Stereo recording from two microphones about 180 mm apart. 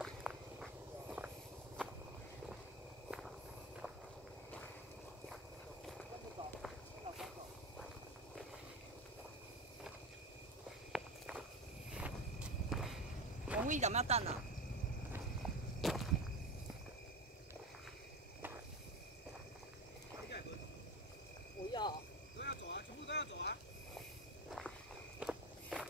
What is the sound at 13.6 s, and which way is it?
Speech, 40° right (ahead or behind).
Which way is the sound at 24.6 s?
Centre (ahead or behind).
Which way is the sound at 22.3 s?
75° left (ahead or behind).